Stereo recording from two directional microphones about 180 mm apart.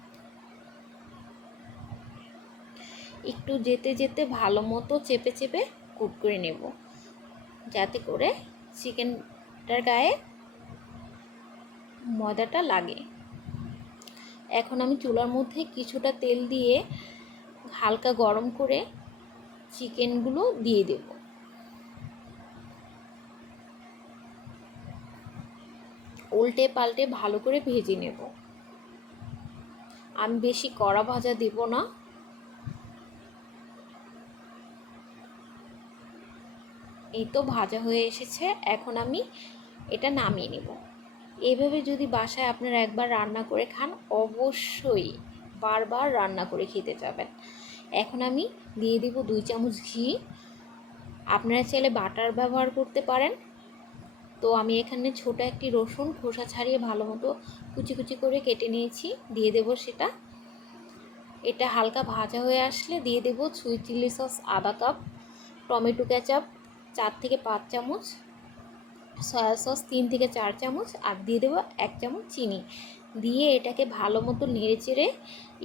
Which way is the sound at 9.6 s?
35° left (ahead or behind).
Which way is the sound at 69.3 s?
25° left (ahead or behind).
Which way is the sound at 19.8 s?
30° left (ahead or behind).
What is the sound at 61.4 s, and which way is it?
A woman's voice, 30° left (ahead or behind).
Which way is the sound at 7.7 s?
35° left (ahead or behind).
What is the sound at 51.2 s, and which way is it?
A woman's voice, 35° left (ahead or behind).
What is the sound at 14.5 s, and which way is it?
A woman's voice, 30° left (ahead or behind).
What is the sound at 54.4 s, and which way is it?
A woman's voice, 30° left (ahead or behind).